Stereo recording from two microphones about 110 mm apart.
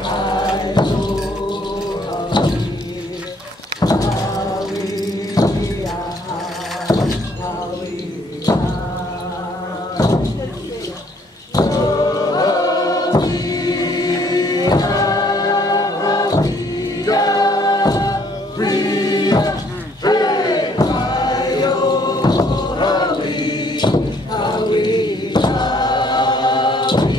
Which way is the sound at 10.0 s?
35° left (ahead or behind).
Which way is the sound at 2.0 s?
40° left (ahead or behind).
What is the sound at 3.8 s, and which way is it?
Music, 35° left (ahead or behind).